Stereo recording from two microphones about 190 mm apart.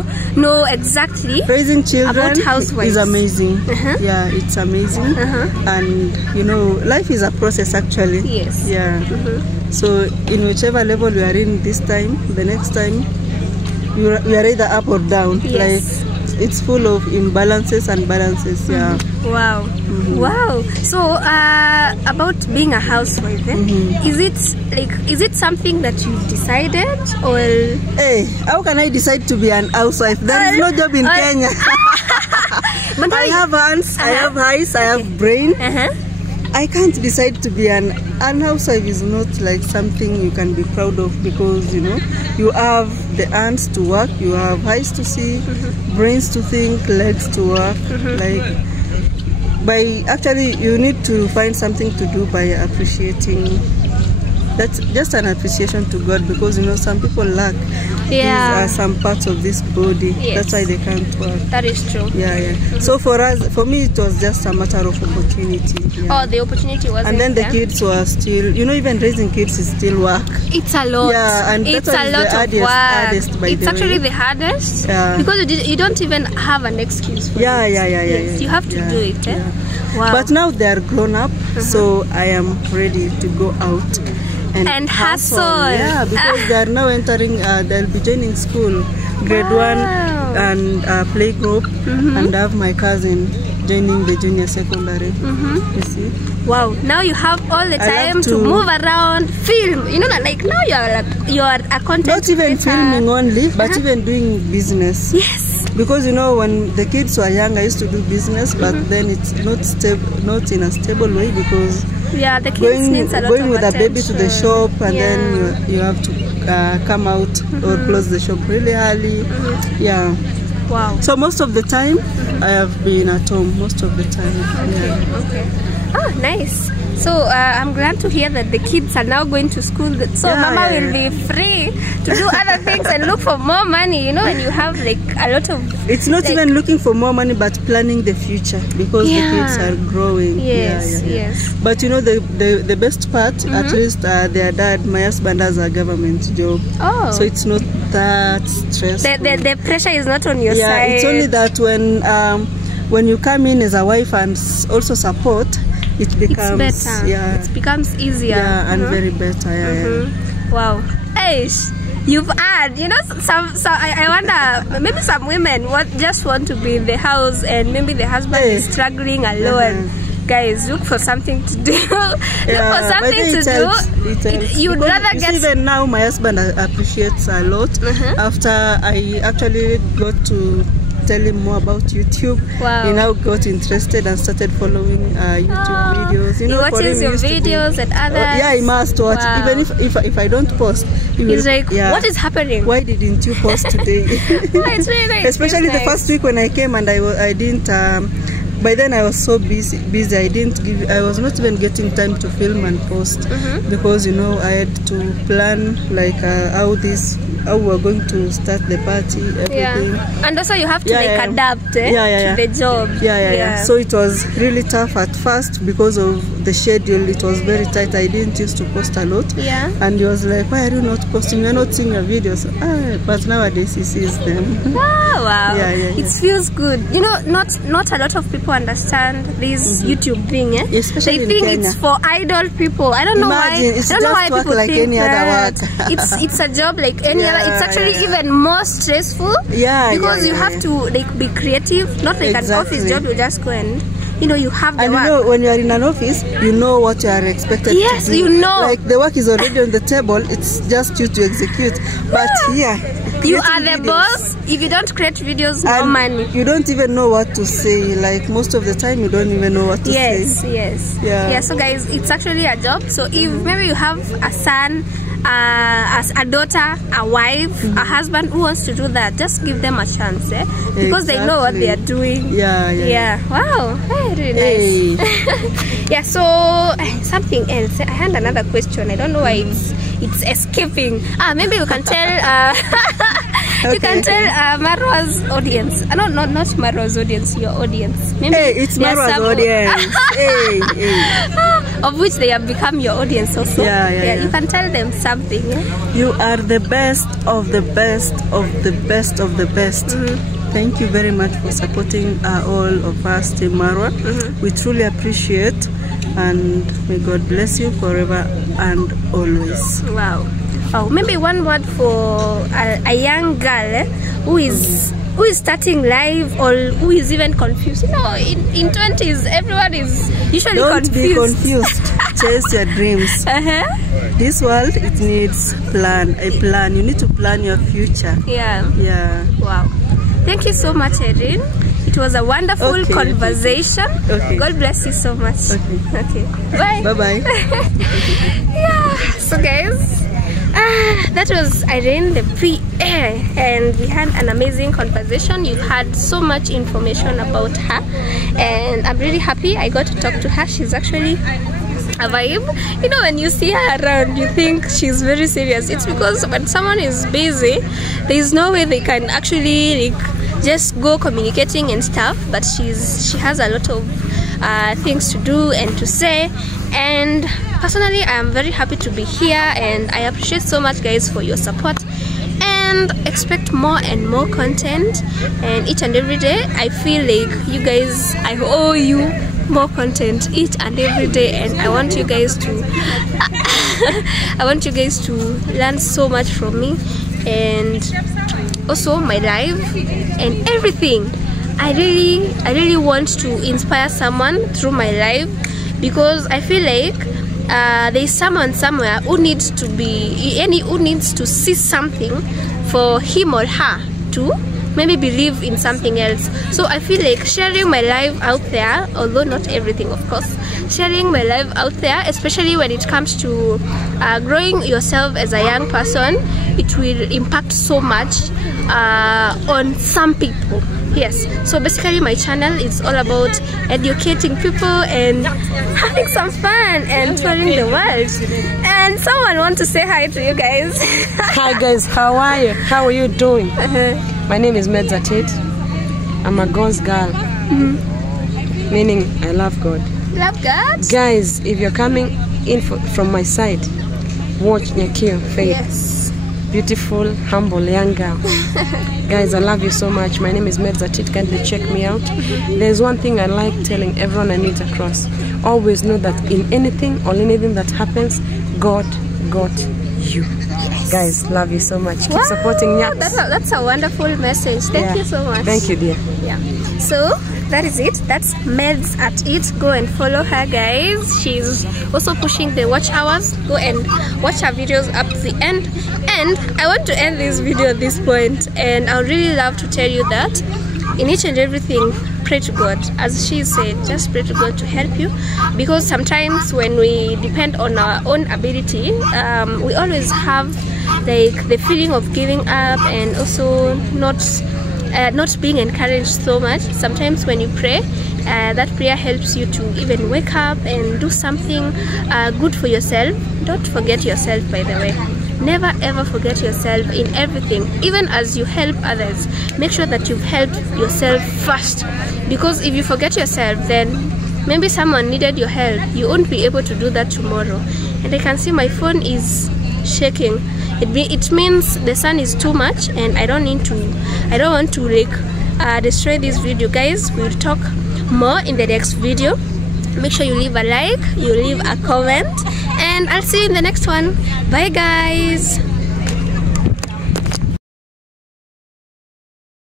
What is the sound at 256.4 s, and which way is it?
Speech, 15° right (ahead or behind).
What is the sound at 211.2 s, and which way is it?
Speech, 10° left (ahead or behind).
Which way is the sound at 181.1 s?
20° right (ahead or behind).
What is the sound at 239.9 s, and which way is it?
Speech, 15° left (ahead or behind).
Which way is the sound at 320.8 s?
10° right (ahead or behind).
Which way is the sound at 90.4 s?
10° right (ahead or behind).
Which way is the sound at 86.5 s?
20° right (ahead or behind).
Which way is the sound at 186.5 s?
10° left (ahead or behind).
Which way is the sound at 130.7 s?
10° left (ahead or behind).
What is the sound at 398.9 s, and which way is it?
Speech, centre (ahead or behind).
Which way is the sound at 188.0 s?
10° left (ahead or behind).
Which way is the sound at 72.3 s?
20° right (ahead or behind).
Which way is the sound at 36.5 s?
15° right (ahead or behind).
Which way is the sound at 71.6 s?
5° left (ahead or behind).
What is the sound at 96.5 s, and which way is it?
Speech, 10° left (ahead or behind).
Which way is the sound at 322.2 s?
15° right (ahead or behind).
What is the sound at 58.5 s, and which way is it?
Speech, 15° right (ahead or behind).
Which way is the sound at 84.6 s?
10° left (ahead or behind).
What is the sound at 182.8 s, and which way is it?
Speech, 20° right (ahead or behind).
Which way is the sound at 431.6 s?
10° left (ahead or behind).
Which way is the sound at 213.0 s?
15° right (ahead or behind).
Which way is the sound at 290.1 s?
15° right (ahead or behind).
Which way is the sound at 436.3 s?
5° left (ahead or behind).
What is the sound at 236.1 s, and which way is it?
Speech, 15° left (ahead or behind).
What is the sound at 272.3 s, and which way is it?
Speech, 20° right (ahead or behind).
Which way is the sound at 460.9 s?
15° left (ahead or behind).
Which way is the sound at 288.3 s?
15° right (ahead or behind).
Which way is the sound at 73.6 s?
10° left (ahead or behind).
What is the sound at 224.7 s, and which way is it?
Speech, 10° left (ahead or behind).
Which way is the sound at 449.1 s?
5° left (ahead or behind).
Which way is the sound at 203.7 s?
20° right (ahead or behind).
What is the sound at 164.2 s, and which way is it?
Speech, 10° left (ahead or behind).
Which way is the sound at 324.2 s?
15° right (ahead or behind).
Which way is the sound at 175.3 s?
15° right (ahead or behind).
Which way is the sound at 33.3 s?
15° right (ahead or behind).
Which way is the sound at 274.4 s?
20° right (ahead or behind).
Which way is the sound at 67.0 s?
15° right (ahead or behind).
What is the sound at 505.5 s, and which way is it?
Speech, 5° right (ahead or behind).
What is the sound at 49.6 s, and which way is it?
Speech, 15° right (ahead or behind).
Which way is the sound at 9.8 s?
15° right (ahead or behind).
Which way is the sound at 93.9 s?
20° right (ahead or behind).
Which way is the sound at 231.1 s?
10° left (ahead or behind).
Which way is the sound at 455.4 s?
10° left (ahead or behind).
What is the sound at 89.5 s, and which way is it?
Speech, 10° right (ahead or behind).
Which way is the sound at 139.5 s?
20° right (ahead or behind).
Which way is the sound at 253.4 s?
10° left (ahead or behind).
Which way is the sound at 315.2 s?
10° left (ahead or behind).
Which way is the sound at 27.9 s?
15° right (ahead or behind).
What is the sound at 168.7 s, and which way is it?
Speech, 10° left (ahead or behind).